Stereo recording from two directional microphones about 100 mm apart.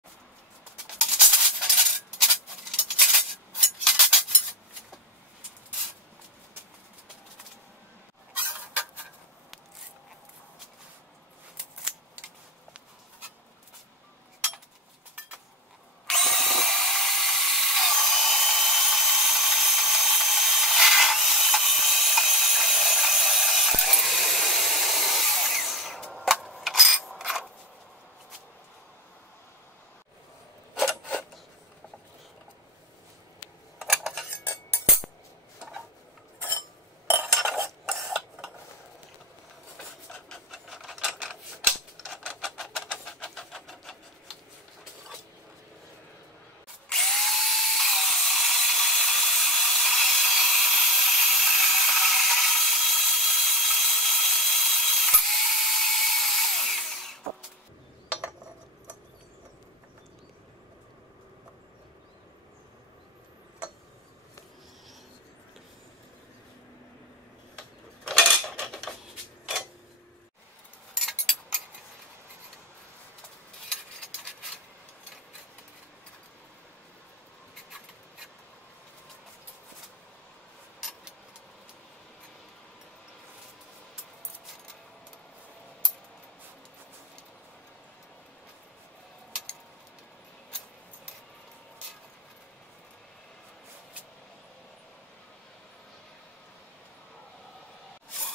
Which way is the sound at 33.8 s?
Centre (ahead or behind).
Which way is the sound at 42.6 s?
5° left (ahead or behind).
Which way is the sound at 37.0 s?
15° right (ahead or behind).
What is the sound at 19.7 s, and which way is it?
Sawing, centre (ahead or behind).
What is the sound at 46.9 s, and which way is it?
Tools, 5° left (ahead or behind).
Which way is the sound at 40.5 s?
Centre (ahead or behind).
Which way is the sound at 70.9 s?
Centre (ahead or behind).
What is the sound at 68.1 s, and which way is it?
Cutlery, centre (ahead or behind).